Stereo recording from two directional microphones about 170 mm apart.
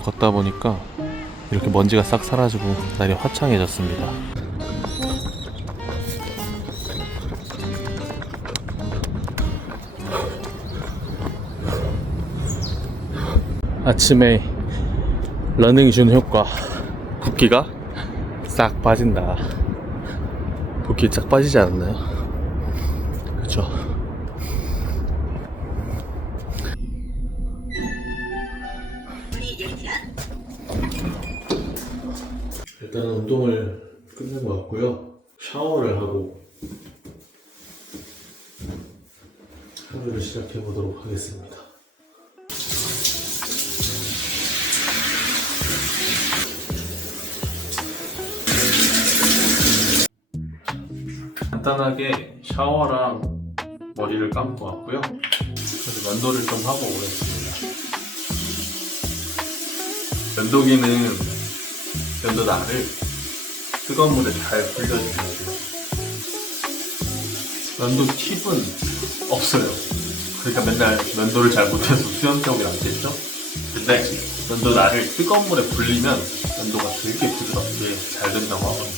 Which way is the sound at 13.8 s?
20° right (ahead or behind).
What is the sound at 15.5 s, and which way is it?
A man's voice, 20° right (ahead or behind).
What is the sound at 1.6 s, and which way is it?
A man's voice, 25° right (ahead or behind).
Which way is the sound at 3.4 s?
5° right (ahead or behind).